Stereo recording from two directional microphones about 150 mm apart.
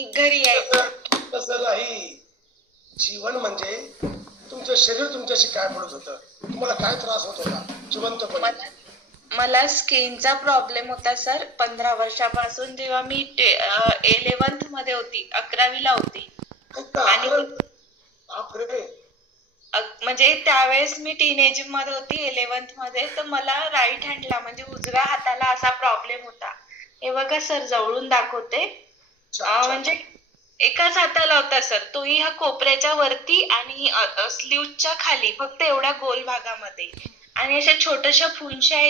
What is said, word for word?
घरी यायचं. तसं नाही, जीवन म्हणजे तुमचं शरीर तुमच्याशी काय बोलत होतं, तुम्हाला काय त्रास होत होता जिवंतपणे? मला स्किनचा प्रॉब्लेम होता सर पंधरा वर्षापासून, जेव्हा मी इलेव्हन्थ मध्ये होती, अकरावीला होती. आणि म्हणजे त्यावेळेस मी टीनेज मध्ये होती, इलेव्हन्थ मध्ये. तर मला राईट हँडला म्हणजे उजव्या हाताला असा प्रॉब्लेम होता. हे बघा सर, जवळून दाखवते. म्हणजे एकाच हाताला होता सर, तोही हा कोपऱ्याच्या वरती आणि स्लीव्हच्या खाली, फक्त एवढ्या गोल भागामध्ये. आणि अशा छोट्याशा फुंशा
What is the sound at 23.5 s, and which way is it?
A woman's voice, 15° right (ahead or behind).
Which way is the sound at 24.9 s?
Centre (ahead or behind).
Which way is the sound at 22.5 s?
15° right (ahead or behind).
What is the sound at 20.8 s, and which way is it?
A woman's voice, 10° right (ahead or behind).